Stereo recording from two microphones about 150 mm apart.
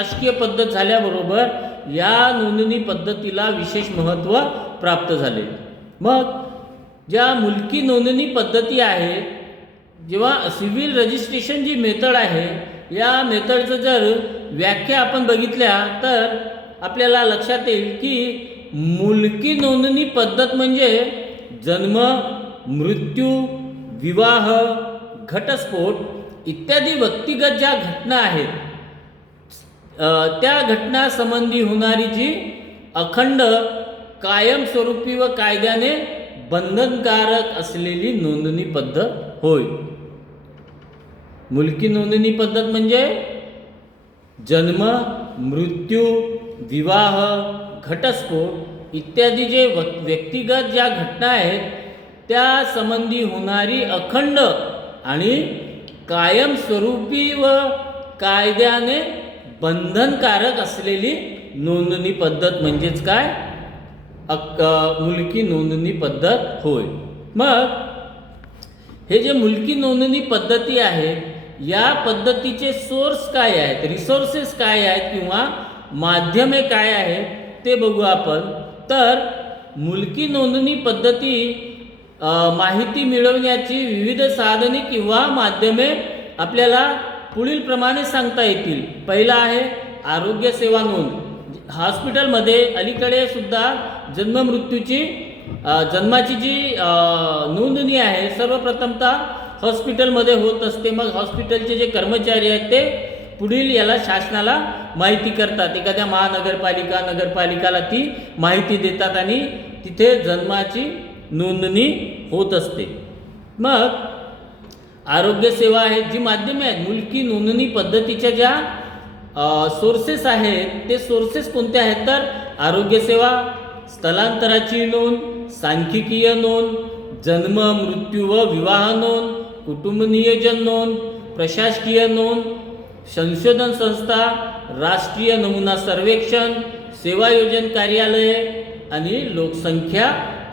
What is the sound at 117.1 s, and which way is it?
A woman's voice, 20° right (ahead or behind).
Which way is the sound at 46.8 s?
20° right (ahead or behind).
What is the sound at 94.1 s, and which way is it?
A man's voice, 20° right (ahead or behind).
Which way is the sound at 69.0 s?
20° right (ahead or behind).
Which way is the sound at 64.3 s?
20° right (ahead or behind).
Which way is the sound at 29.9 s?
20° right (ahead or behind).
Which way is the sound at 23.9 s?
20° right (ahead or behind).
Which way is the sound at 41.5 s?
20° right (ahead or behind).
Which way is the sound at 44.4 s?
20° right (ahead or behind).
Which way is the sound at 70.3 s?
20° right (ahead or behind).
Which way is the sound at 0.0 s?
20° right (ahead or behind).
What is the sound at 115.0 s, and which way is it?
A man's voice, 20° right (ahead or behind).